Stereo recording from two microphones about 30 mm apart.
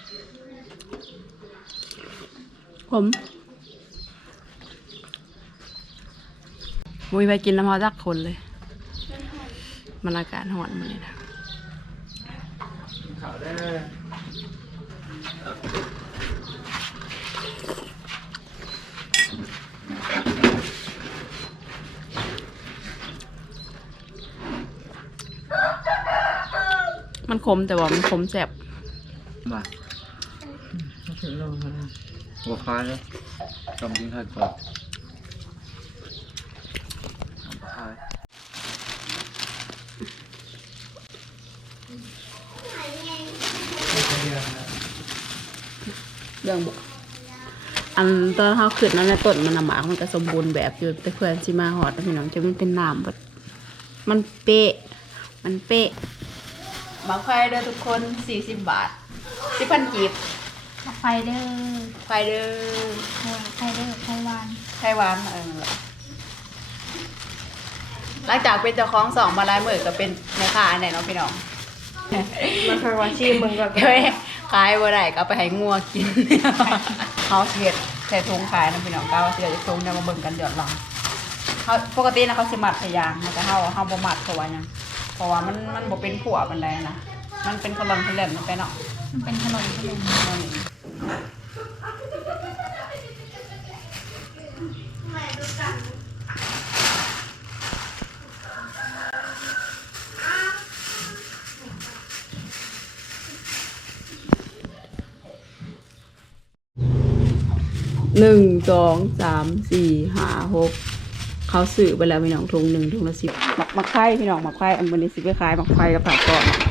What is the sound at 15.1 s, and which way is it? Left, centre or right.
Pigeon, centre.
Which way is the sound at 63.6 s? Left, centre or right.
Left.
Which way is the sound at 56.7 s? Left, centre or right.
Centre.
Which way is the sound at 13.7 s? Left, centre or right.
Centre.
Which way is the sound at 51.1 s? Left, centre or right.
Left.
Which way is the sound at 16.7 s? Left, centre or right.
Centre.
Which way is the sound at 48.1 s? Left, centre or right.
Left.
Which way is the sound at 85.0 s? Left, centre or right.
Left.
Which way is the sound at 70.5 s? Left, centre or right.
Centre.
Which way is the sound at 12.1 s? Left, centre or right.
Centre.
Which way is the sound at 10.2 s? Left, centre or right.
Centre.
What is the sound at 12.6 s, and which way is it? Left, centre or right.
Livestock, centre.